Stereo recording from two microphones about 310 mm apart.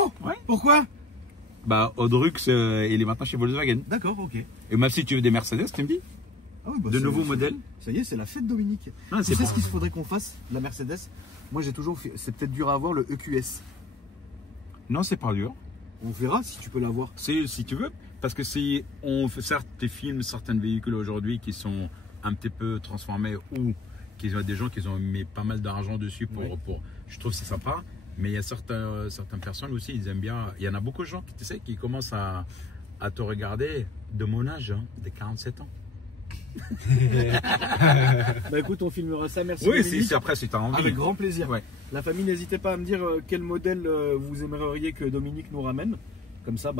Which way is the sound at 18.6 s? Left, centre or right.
Centre.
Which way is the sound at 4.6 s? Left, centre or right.
Centre.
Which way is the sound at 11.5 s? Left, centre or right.
Centre.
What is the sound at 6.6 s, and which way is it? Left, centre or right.
A man's voice, right.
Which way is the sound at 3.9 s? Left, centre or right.
Right.